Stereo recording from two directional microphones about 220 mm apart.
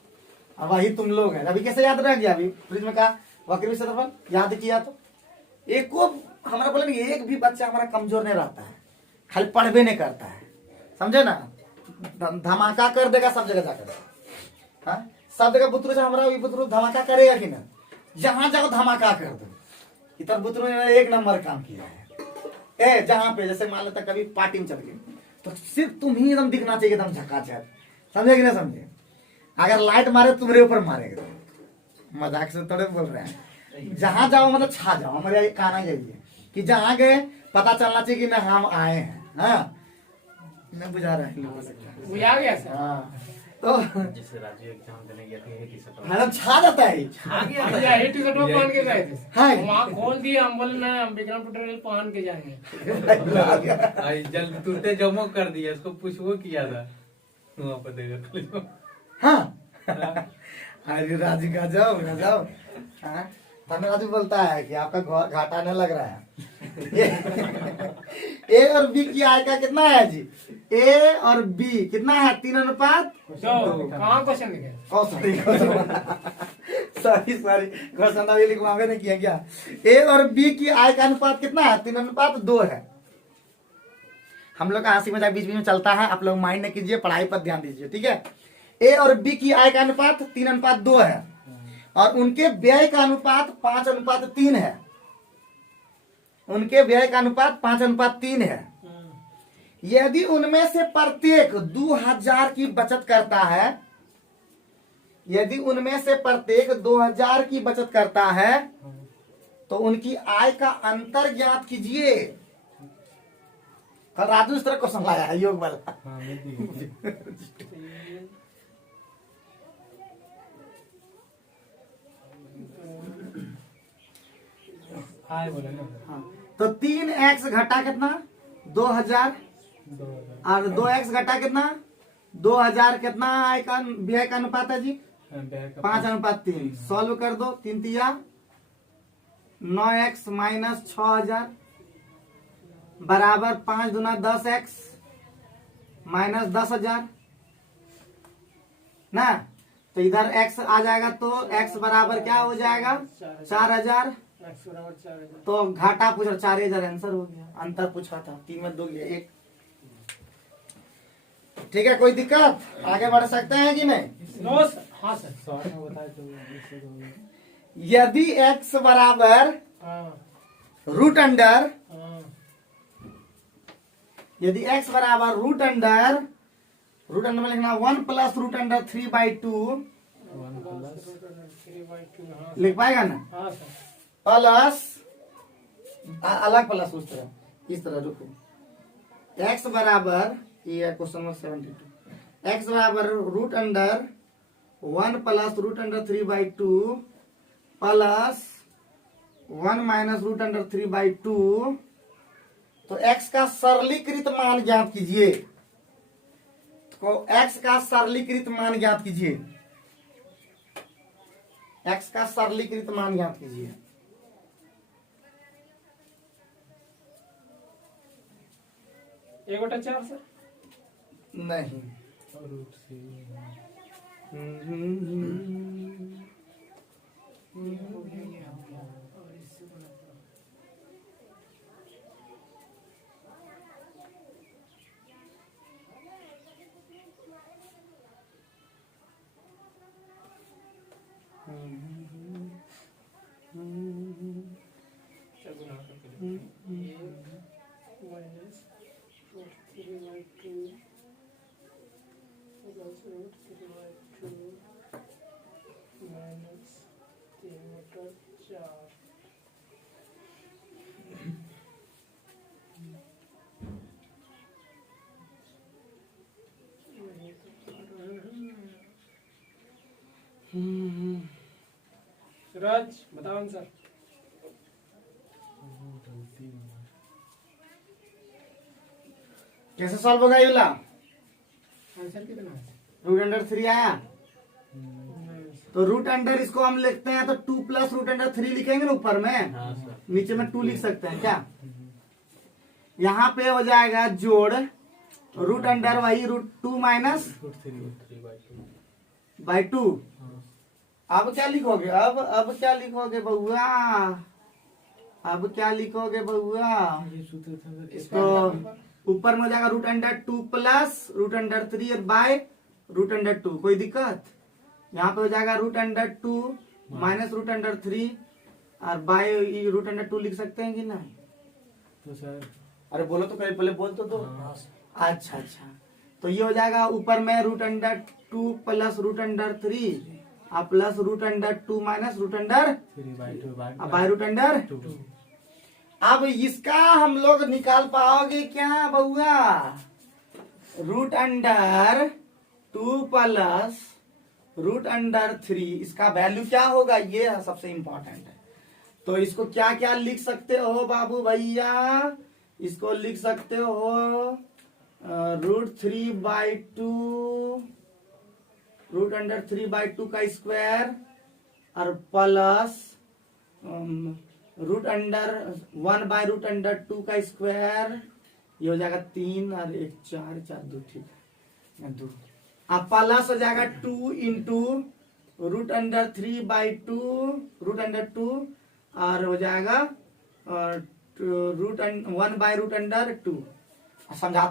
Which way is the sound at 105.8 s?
Centre (ahead or behind).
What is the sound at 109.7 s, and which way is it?
Speech, 25° left (ahead or behind).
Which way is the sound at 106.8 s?
15° right (ahead or behind).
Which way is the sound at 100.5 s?
45° left (ahead or behind).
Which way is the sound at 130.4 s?
15° left (ahead or behind).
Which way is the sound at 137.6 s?
10° left (ahead or behind).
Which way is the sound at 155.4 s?
15° left (ahead or behind).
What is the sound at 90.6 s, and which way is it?
Speech, 50° left (ahead or behind).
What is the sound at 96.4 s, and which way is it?
Speech, 10° right (ahead or behind).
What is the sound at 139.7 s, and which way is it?
Speech, 15° left (ahead or behind).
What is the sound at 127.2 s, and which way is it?
A man's voice, 15° left (ahead or behind).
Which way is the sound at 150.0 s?
15° left (ahead or behind).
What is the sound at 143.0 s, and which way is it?
Speech, 10° left (ahead or behind).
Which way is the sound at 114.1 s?
30° left (ahead or behind).